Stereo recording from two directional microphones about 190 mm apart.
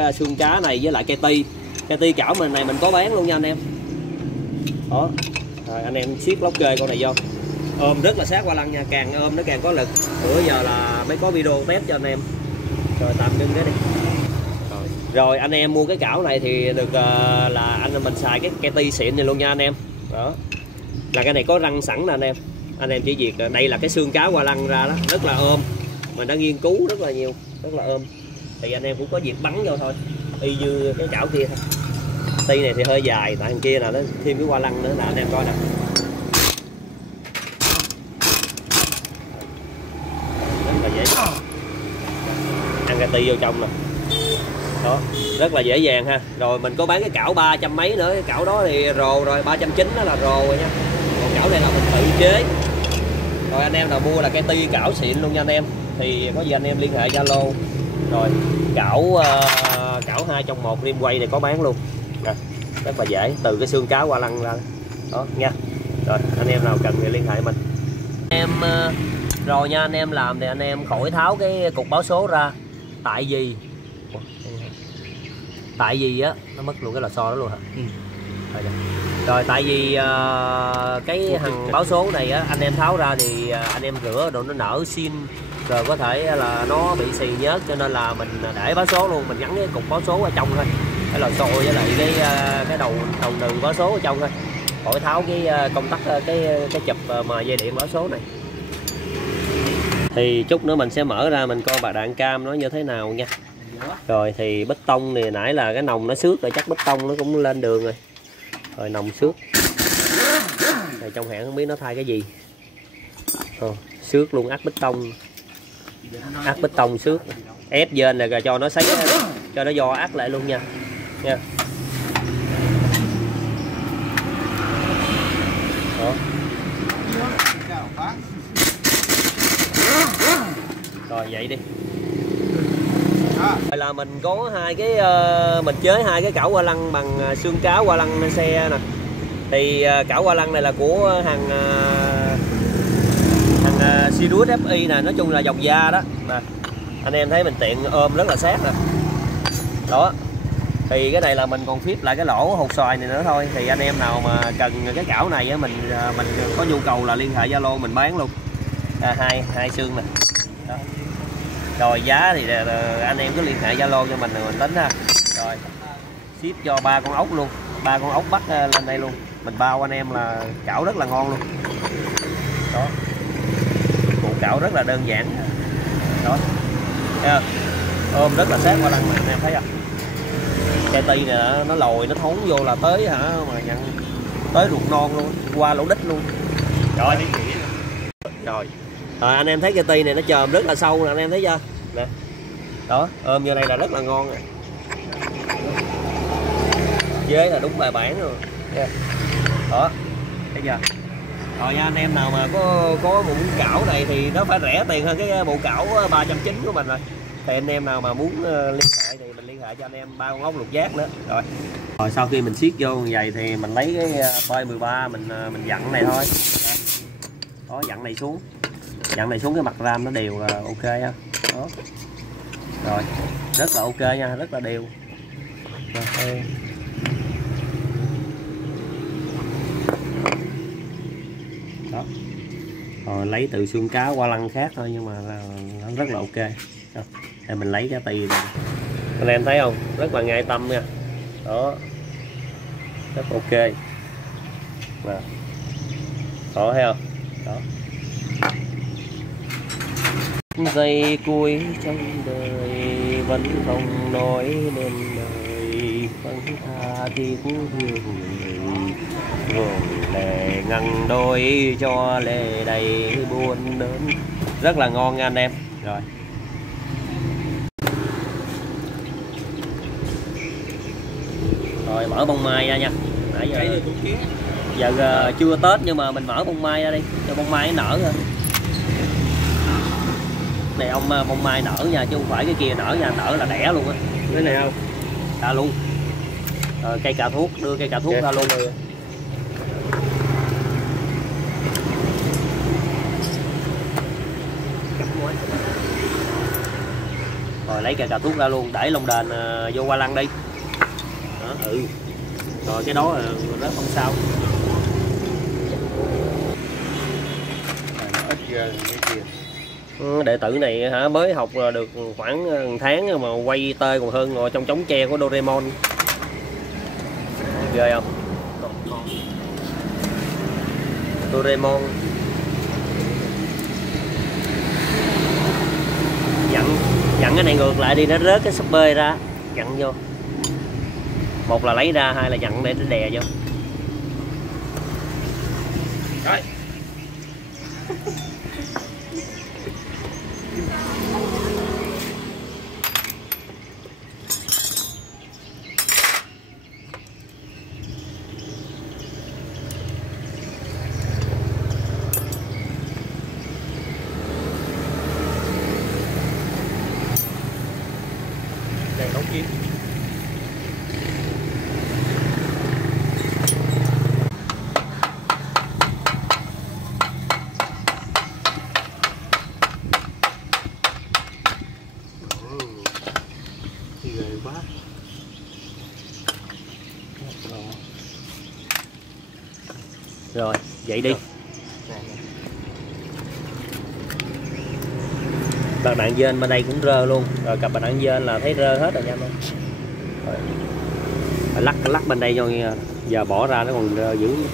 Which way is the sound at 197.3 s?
30° right (ahead or behind).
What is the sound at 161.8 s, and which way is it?
Speech, 20° right (ahead or behind).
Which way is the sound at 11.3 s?
60° left (ahead or behind).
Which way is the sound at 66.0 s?
15° left (ahead or behind).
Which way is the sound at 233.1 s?
25° left (ahead or behind).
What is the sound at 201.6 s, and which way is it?
Speech, 20° right (ahead or behind).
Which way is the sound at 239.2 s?
5° right (ahead or behind).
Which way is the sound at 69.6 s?
5° right (ahead or behind).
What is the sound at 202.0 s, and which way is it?
Speech, 30° right (ahead or behind).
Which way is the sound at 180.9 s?
25° right (ahead or behind).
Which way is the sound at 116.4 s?
10° right (ahead or behind).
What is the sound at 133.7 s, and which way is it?
Speech, 20° right (ahead or behind).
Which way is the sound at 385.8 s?
10° left (ahead or behind).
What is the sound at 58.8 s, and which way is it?
Speech, 25° left (ahead or behind).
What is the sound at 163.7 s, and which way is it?
Speech, 20° right (ahead or behind).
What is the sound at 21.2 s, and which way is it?
Speech, 50° left (ahead or behind).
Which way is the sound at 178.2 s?
20° right (ahead or behind).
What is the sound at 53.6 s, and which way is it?
Speech, 30° left (ahead or behind).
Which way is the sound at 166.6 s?
25° right (ahead or behind).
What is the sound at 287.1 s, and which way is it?
Speech, 5° left (ahead or behind).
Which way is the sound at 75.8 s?
15° right (ahead or behind).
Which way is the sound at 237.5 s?
15° left (ahead or behind).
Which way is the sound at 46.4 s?
30° left (ahead or behind).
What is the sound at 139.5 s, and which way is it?
Speech, 30° right (ahead or behind).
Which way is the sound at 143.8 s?
25° right (ahead or behind).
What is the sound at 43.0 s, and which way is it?
Speech, 40° left (ahead or behind).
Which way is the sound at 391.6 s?
10° left (ahead or behind).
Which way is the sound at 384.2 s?
45° left (ahead or behind).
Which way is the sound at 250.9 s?
5° left (ahead or behind).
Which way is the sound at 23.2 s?
50° left (ahead or behind).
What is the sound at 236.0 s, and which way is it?
Speech, 10° left (ahead or behind).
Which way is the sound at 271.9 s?
Centre (ahead or behind).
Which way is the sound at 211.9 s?
20° left (ahead or behind).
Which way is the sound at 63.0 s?
20° left (ahead or behind).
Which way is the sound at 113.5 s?
5° right (ahead or behind).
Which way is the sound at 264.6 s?
5° left (ahead or behind).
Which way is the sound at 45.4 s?
30° left (ahead or behind).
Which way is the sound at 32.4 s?
50° left (ahead or behind).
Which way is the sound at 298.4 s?
5° left (ahead or behind).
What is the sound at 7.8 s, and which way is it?
Speech, 45° left (ahead or behind).